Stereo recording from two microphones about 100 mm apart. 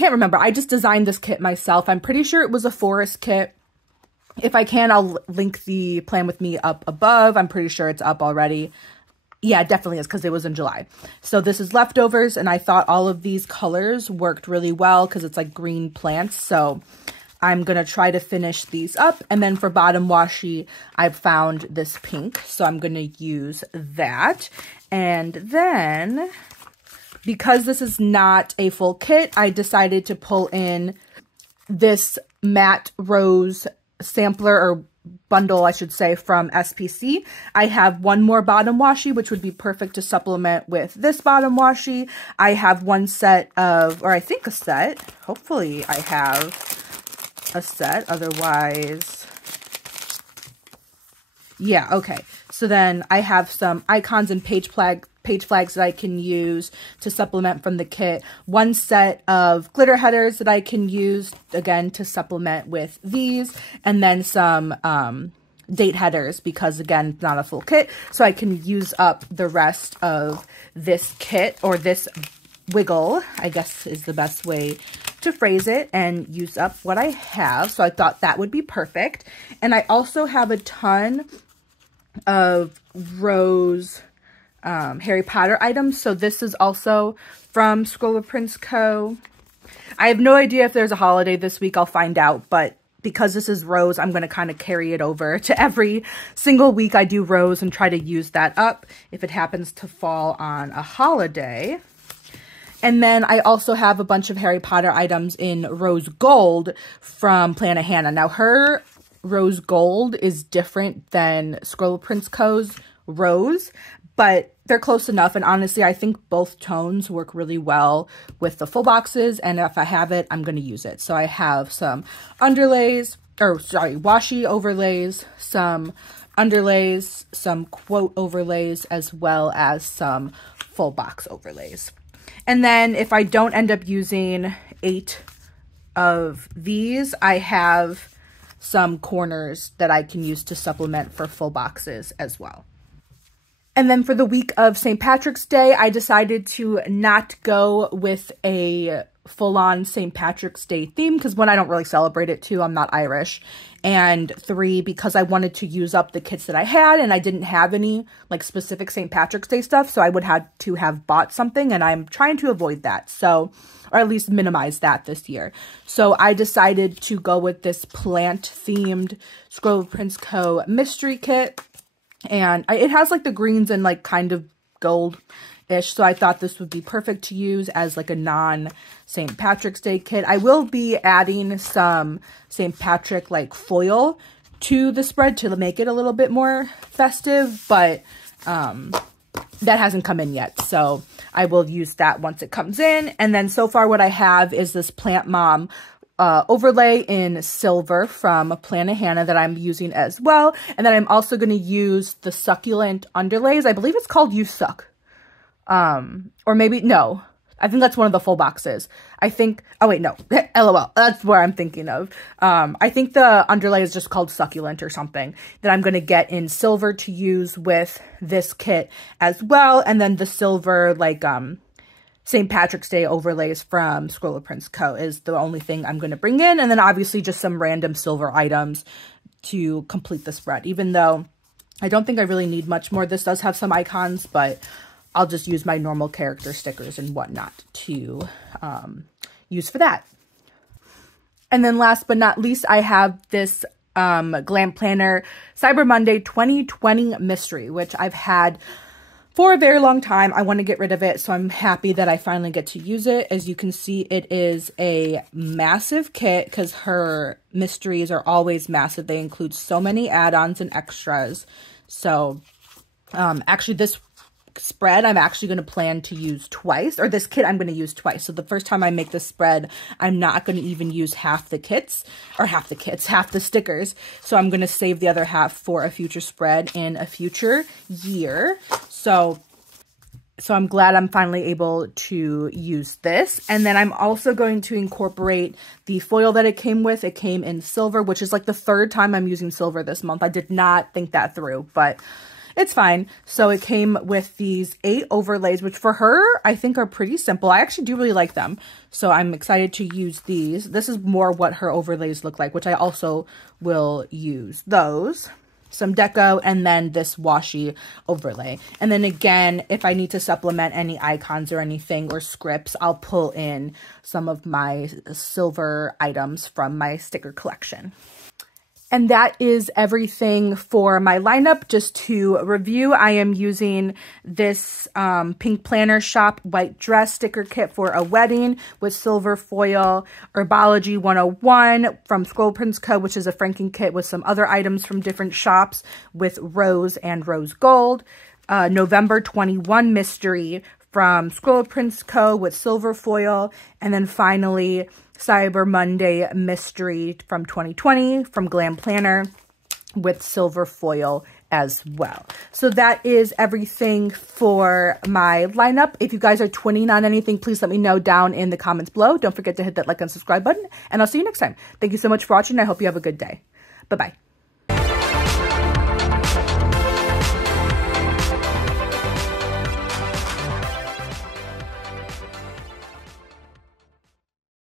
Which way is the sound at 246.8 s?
40° right (ahead or behind).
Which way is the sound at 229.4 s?
90° right.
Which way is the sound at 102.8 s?
30° right (ahead or behind).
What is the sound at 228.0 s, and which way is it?
Speech, 45° right (ahead or behind).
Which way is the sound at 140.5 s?
45° right (ahead or behind).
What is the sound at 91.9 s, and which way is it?
Speech, 30° right (ahead or behind).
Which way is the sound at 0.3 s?
50° right (ahead or behind).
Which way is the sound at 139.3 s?
40° right (ahead or behind).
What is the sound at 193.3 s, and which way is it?
Speech, 15° right (ahead or behind).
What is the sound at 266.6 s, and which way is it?
Speech, 35° right (ahead or behind).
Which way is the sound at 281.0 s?
25° right (ahead or behind).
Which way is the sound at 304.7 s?
30° right (ahead or behind).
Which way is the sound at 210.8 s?
40° right (ahead or behind).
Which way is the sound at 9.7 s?
30° right (ahead or behind).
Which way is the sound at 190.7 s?
55° right (ahead or behind).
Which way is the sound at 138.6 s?
55° right (ahead or behind).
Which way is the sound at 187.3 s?
45° right (ahead or behind).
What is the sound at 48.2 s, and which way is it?
Speech, 45° right (ahead or behind).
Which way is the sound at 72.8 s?
35° right (ahead or behind).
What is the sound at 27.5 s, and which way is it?
Speech, 50° right (ahead or behind).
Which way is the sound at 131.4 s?
Centre (ahead or behind).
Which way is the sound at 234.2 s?
40° right (ahead or behind).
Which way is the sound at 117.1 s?
50° right (ahead or behind).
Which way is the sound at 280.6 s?
35° right (ahead or behind).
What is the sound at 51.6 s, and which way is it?
Speech, 40° right (ahead or behind).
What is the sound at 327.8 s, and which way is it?
Speech, 25° right (ahead or behind).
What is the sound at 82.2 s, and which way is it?
Speech, 30° left (ahead or behind).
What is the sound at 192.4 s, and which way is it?
Speech, 5° left (ahead or behind).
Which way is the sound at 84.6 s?
20° left (ahead or behind).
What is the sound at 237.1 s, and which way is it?
Speech, 40° right (ahead or behind).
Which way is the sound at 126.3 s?
70° right (ahead or behind).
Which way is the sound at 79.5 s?
35° left (ahead or behind).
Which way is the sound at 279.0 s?
70° right (ahead or behind).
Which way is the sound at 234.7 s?
40° right (ahead or behind).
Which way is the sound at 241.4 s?
30° right (ahead or behind).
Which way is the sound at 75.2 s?
35° right (ahead or behind).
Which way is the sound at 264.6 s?
85° right.